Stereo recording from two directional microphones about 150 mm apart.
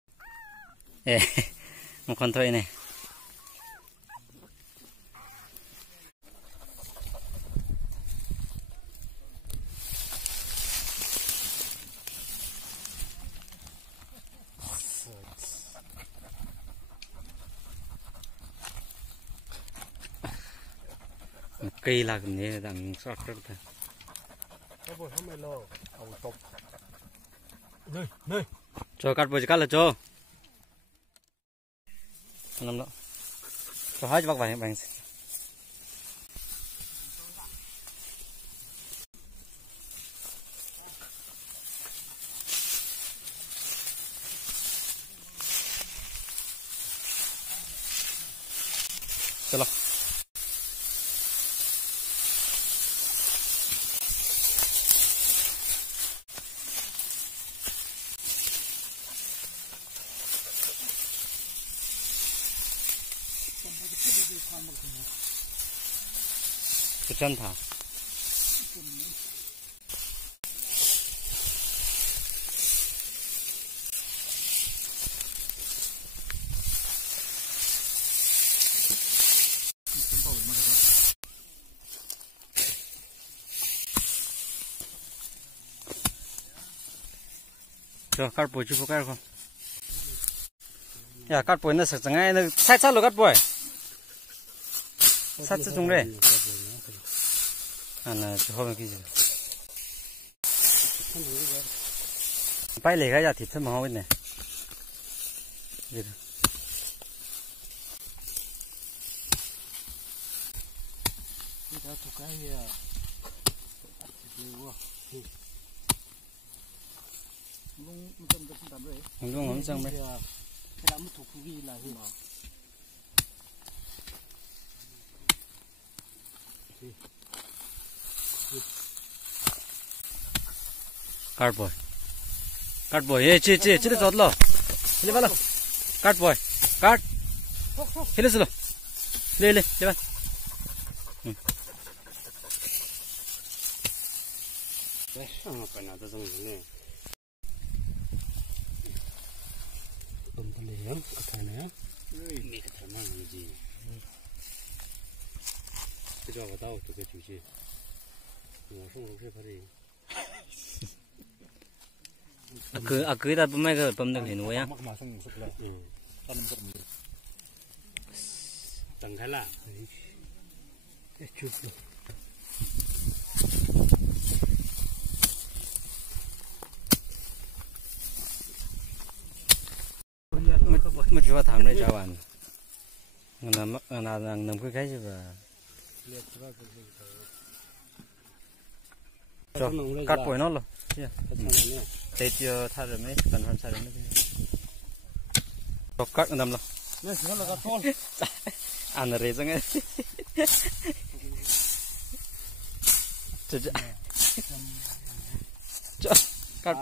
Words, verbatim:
Eh, mengkontrol ini. Cây là cái này đang sọt rất là. Cái bột không phải lo, ông tộc. Nơi, nơi. Cho cắt bột cắt là cho. Năm đó. Cho hai bác vài bánh. Chalo. chân thả cho cắt bồi chú cắt không? Ya cắt bồi nó sạch ngay nó sát sát luôn cắt bồi sát sát chung đây à là cho hôm cái gì bay lấy cái giá thịt thêm màu bên này không đúng không xong đấy cái đám thuộc vi là gì mà cắt bồi cắt bồi ê chị chị chị được rồi lo lên vào lo cắt bồi cắt lên rồi lên lên lên vào đấy không phải nào tôi dùng cái này tôm tôm liếm có thể nữa này cái thằng nào làm gì cái cho vào tao tụi cái chủ gì我送过去可以。啊哥啊哥，他不买个崩的很多呀。马上熟了，嗯，他能熟没？等开了，哎，就是。ไม่คิดว่าทำได้จ้าวันงานงานงานนำคือแค่ใช่ป่ะcho cắt bồi nó rồi, thế chưa thay rồi mấy cần hơn thay rồi mấy cho cắt nằm rồi, ăn rồi xong ấy, cho cắt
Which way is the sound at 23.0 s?
5° left (ahead or behind).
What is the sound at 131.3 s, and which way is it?
Speech, centre (ahead or behind).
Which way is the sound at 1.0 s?
10° right (ahead or behind).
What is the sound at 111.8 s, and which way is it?
Snake, 10° right (ahead or behind).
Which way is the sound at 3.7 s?
20° right (ahead or behind).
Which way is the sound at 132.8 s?
10° left (ahead or behind).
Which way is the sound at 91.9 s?
10° right (ahead or behind).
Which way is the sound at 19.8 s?
Centre (ahead or behind).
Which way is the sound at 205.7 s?
20° left (ahead or behind).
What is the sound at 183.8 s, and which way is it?
Speech, centre (ahead or behind).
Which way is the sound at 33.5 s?
Centre (ahead or behind).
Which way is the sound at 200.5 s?
10° left (ahead or behind).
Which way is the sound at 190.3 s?
15° right (ahead or behind).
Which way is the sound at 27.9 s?
10° left (ahead or behind).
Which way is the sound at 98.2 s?
Centre (ahead or behind).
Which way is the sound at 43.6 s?
15° right (ahead or behind).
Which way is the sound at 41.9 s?
Centre (ahead or behind).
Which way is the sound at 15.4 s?
30° right (ahead or behind).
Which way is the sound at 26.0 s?
15° right (ahead or behind).